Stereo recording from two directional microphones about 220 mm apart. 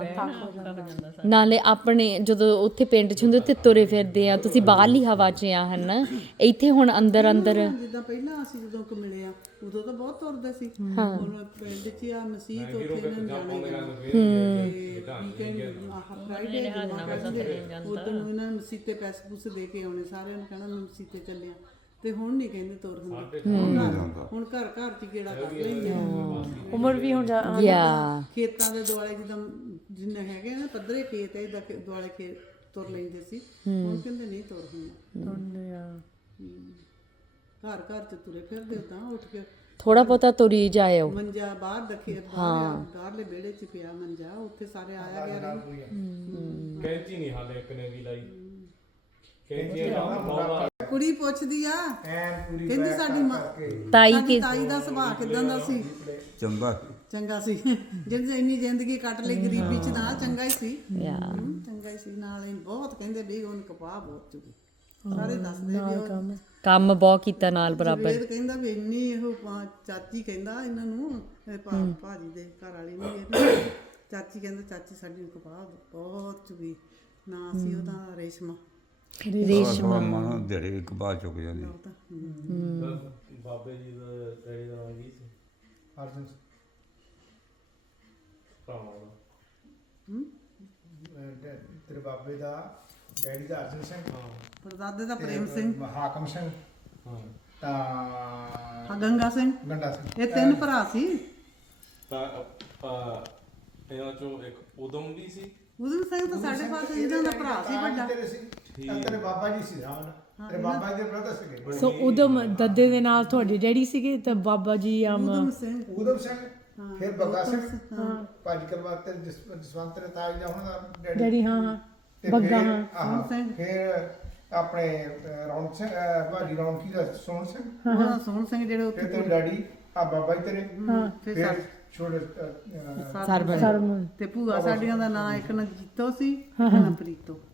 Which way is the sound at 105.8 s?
5° right (ahead or behind).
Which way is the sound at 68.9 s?
15° right (ahead or behind).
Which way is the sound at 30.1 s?
20° right (ahead or behind).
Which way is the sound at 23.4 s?
30° right (ahead or behind).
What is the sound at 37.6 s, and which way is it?
A woman's voice, 20° right (ahead or behind).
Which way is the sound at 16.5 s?
Centre (ahead or behind).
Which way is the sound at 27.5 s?
20° right (ahead or behind).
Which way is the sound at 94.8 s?
5° right (ahead or behind).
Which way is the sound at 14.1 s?
25° right (ahead or behind).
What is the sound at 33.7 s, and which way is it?
A woman's voice, 25° right (ahead or behind).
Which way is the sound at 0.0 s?
5° right (ahead or behind).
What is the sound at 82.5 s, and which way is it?
Speech, 40° right (ahead or behind).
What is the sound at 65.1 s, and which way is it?
A man's voice, 15° right (ahead or behind).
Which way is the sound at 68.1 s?
15° right (ahead or behind).